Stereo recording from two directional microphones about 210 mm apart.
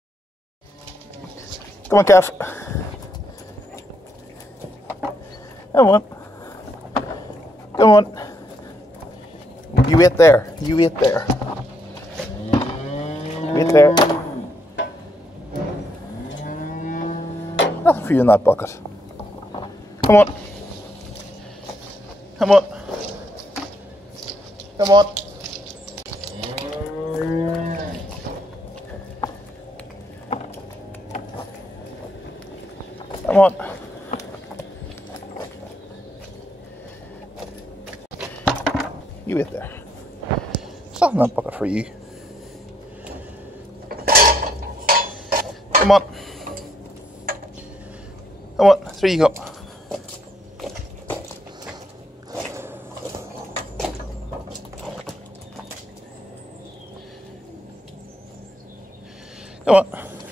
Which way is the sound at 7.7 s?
15° left (ahead or behind).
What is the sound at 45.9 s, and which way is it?
Tick-tock, centre (ahead or behind).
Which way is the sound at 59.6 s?
5° right (ahead or behind).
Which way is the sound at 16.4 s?
40° left (ahead or behind).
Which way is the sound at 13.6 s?
15° left (ahead or behind).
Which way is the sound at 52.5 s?
10° right (ahead or behind).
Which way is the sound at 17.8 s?
10° left (ahead or behind).